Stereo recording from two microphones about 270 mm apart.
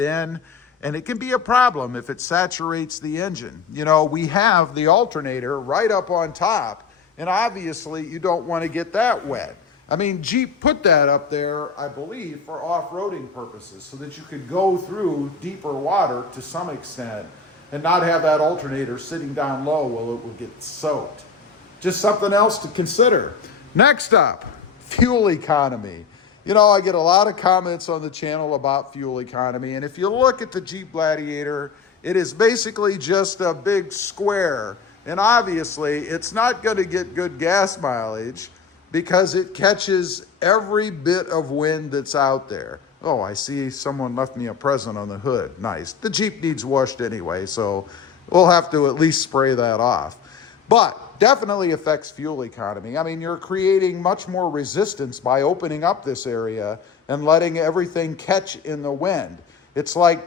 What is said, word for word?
in, and it can be a problem if it saturates the engine. You know, we have the alternator right up on top, and obviously you don't want to get that wet. I mean, Jeep put that up there, I believe, for off-roading purposes, so that you could go through deeper water to some extent and not have that alternator sitting down low while it will get soaked. Just something else to consider. Next up, fuel economy. You know, I get a lot of comments on the channel about fuel economy, and if you look at the Jeep Gladiator, it is basically just a big square, and obviously it's not going to get good gas mileage because it catches every bit of wind that's out there. Oh, I see someone left me a present on the hood. Nice. The Jeep needs washed anyway, so we'll have to at least spray that off. But definitely affects fuel economy. I mean, you're creating much more resistance by opening up this area and letting everything catch in the wind. It's like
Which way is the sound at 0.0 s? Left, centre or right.
Centre.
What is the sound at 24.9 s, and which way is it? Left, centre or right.
A man's voice, centre.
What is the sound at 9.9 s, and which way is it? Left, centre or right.
A man's voice, left.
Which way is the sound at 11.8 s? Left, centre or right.
Centre.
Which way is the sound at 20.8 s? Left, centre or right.
Centre.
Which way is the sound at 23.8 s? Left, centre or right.
Left.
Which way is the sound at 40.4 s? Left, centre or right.
Left.